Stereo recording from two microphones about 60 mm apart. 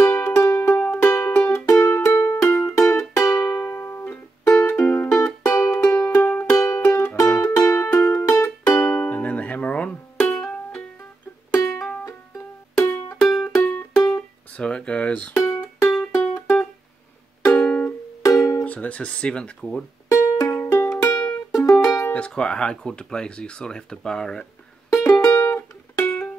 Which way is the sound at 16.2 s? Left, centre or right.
Left.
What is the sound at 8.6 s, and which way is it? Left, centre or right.
Music, left.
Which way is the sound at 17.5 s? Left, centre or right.
Left.